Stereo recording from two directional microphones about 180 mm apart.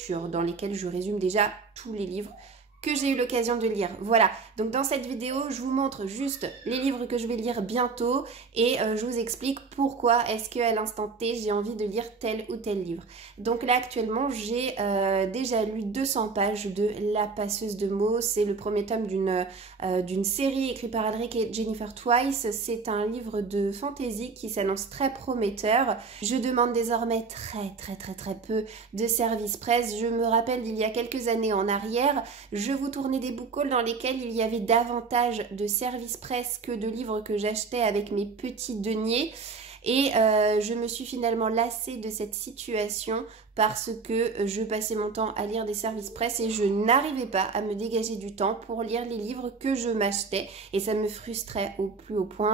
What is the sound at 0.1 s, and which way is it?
A woman's voice, 40° right (ahead or behind).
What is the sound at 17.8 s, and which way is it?
Speech, 35° right (ahead or behind).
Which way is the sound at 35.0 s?
35° right (ahead or behind).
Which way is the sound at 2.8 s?
35° right (ahead or behind).